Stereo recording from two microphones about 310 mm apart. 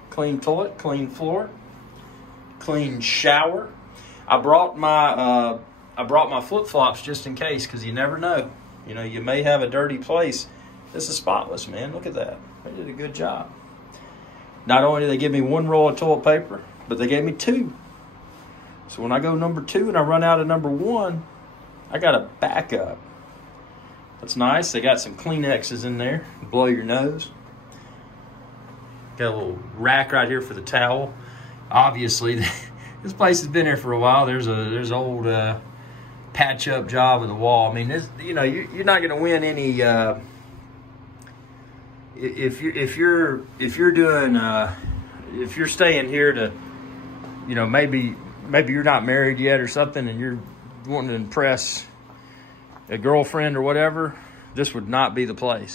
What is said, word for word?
Clean toilet, clean floor, clean shower. I brought my uh, I brought my flip-flops just in case, because you never know. You know, you may have a dirty place. This is spotless, man. Look at that. They did a good job. Not only did they give me one roll of toilet paper, but they gave me two. So when I go number two and I run out of number one, I got a backup. That's nice. They got some Kleenexes in there. Blow your nose. Got a little rack right here for the towel. Obviously, this place has been here for a while. There's a there's old uh, patch-up job of the wall. I mean, this, you know, you, you're not going to win any. Uh, if you if you're if you're doing uh, if you're staying here to, you know, maybe maybe you're not married yet or something, and you're wanting to impress a girlfriend or whatever, this would not be the place.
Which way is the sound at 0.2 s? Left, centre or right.
Centre.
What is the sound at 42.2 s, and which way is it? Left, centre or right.
A man's voice, centre.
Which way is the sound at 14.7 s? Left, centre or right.
Centre.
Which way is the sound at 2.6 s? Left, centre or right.
Centre.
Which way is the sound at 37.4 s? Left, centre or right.
Centre.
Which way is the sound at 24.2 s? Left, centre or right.
Centre.